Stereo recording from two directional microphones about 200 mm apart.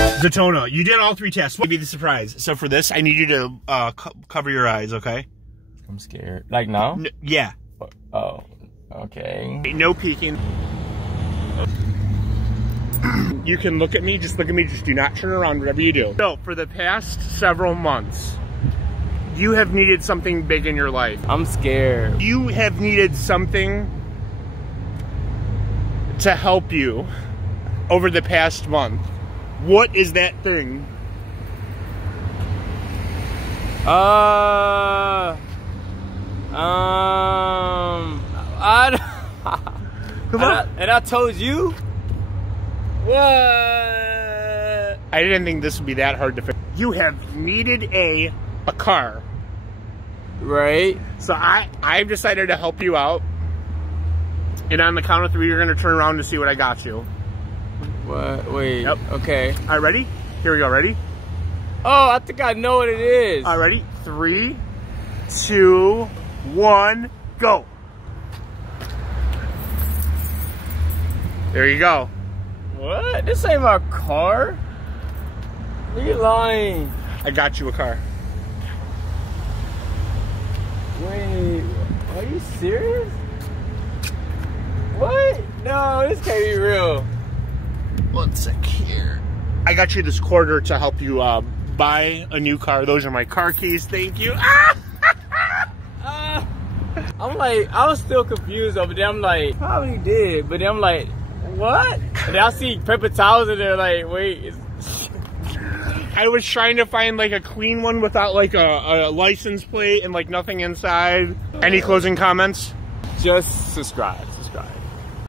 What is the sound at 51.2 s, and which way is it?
Speech, 15° left (ahead or behind).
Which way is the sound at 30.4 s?
20° left (ahead or behind).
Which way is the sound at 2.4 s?
35° right (ahead or behind).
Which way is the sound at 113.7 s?
5° right (ahead or behind).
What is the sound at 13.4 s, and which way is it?
Speech, 25° right (ahead or behind).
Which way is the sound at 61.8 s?
Centre (ahead or behind).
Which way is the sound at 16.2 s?
5° left (ahead or behind).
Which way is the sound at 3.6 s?
5° left (ahead or behind).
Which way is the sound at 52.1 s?
10° right (ahead or behind).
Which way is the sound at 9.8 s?
20° right (ahead or behind).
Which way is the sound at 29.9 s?
40° left (ahead or behind).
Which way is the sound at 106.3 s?
5° right (ahead or behind).